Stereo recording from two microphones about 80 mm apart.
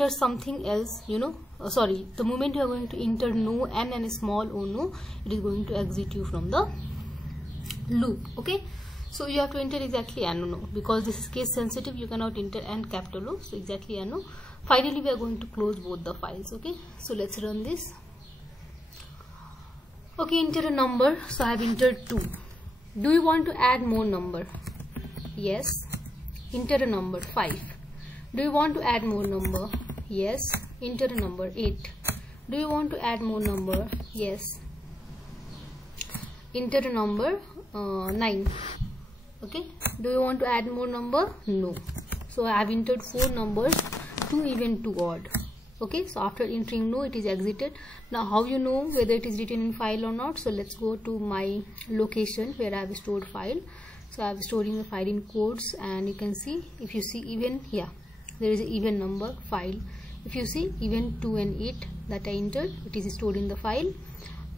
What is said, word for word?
something else, you know, uh, sorry, the moment you are going to enter no and and small o no, it is going to exit you from the loop. Okay, so you have to enter exactly and no, because this is case sensitive, you cannot enter and capital O, so exactly and no. Finally we are going to close both the files. Okay, so let's run this. Okay, enter a number, so I have entered two. Do you want to add more number? Yes. Enter a number five. Do you want to add more number? Yes. Enter a number eight. Do you want to add more number? Yes. Enter a number uh, nine. Okay. Do you want to add more number? No. So I have entered four numbers, two even, two odd. Okay. So after entering no, it is exited. Now how you know whether it is written in file or not? So let's go to my location where I have stored file. So I am storing the file in quotes, and you can see, if you see even, yeah, there is an even number file. If you see even two and eight that I entered, it is stored in the file.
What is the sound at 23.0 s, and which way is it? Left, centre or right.
A woman's voice, centre.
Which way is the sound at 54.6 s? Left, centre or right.
Centre.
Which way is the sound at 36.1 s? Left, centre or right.
Centre.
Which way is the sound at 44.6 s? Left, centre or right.
Centre.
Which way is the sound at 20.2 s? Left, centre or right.
Centre.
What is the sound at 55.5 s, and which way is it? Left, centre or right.
A woman's voice, centre.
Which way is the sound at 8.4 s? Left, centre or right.
Centre.